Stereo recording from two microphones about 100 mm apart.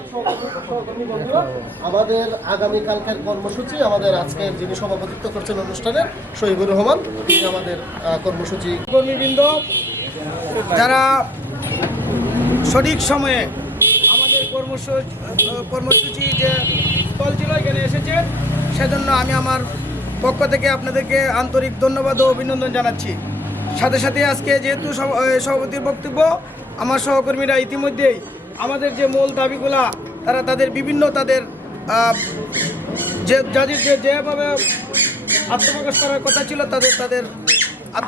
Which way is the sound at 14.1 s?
20° right (ahead or behind).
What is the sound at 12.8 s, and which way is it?
Speech, centre (ahead or behind).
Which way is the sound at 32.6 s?
20° right (ahead or behind).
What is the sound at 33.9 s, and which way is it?
A man's voice, 20° left (ahead or behind).